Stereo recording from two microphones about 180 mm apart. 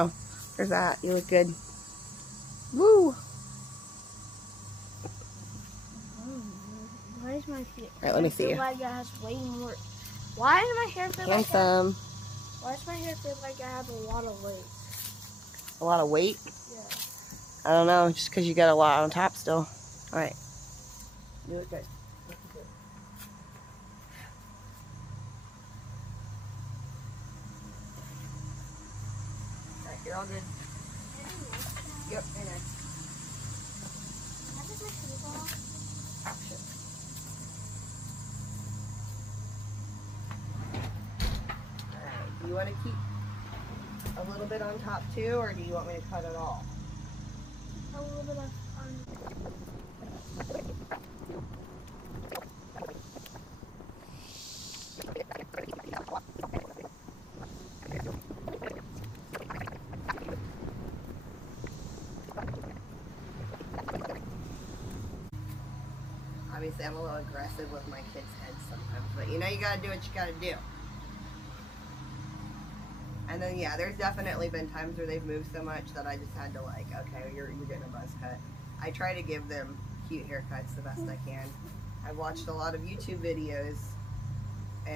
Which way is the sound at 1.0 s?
35° left (ahead or behind).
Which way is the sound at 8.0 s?
35° left (ahead or behind).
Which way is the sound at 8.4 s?
10° left (ahead or behind).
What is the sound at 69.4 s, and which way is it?
Speech, centre (ahead or behind).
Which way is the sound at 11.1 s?
30° left (ahead or behind).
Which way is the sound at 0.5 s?
10° left (ahead or behind).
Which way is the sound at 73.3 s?
Centre (ahead or behind).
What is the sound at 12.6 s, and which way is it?
Speech, 5° left (ahead or behind).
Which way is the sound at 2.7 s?
25° left (ahead or behind).